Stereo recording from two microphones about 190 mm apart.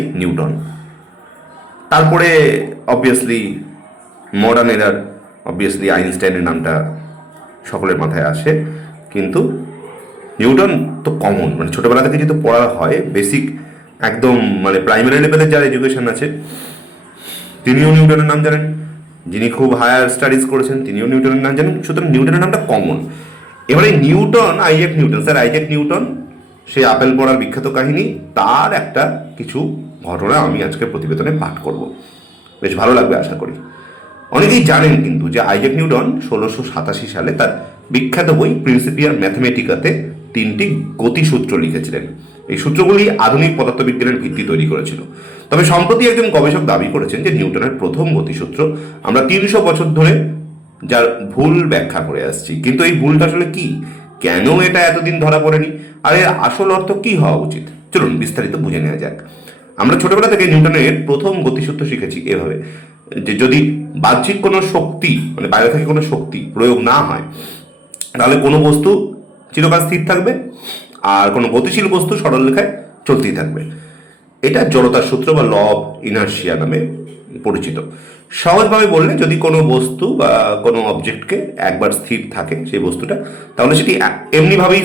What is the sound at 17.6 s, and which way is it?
A man's voice, 10° right (ahead or behind).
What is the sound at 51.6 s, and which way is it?
A man's voice, 15° left (ahead or behind).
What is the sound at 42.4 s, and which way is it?
A man's voice, 10° left (ahead or behind).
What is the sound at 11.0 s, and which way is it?
A man's voice, centre (ahead or behind).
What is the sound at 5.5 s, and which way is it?
A man's voice, centre (ahead or behind).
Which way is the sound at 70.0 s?
15° left (ahead or behind).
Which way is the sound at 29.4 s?
10° left (ahead or behind).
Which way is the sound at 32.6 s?
10° left (ahead or behind).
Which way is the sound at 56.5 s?
10° left (ahead or behind).